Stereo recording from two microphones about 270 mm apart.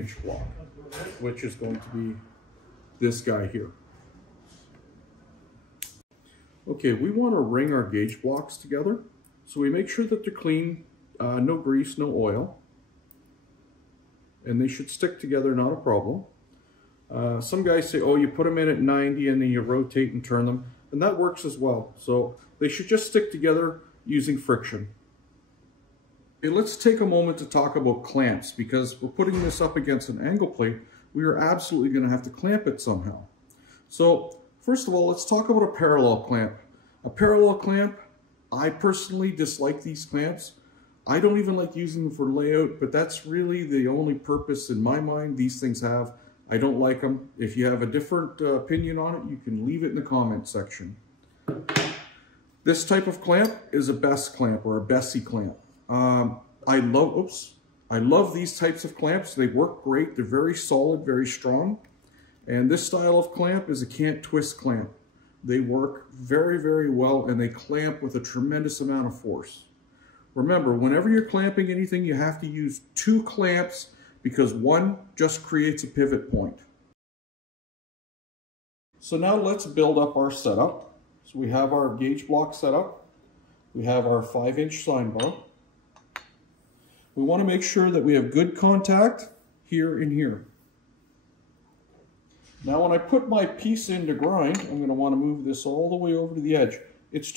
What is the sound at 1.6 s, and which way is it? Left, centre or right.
Speech, left.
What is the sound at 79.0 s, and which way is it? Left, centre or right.
Speech, left.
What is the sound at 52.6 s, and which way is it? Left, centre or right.
A man's voice, left.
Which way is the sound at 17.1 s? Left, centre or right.
Left.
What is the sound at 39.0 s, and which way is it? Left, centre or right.
A man's voice, left.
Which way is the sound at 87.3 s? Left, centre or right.
Left.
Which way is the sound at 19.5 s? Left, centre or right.
Left.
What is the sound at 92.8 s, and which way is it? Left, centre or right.
A man's voice, left.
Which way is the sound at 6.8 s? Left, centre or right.
Left.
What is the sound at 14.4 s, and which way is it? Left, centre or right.
Speech, left.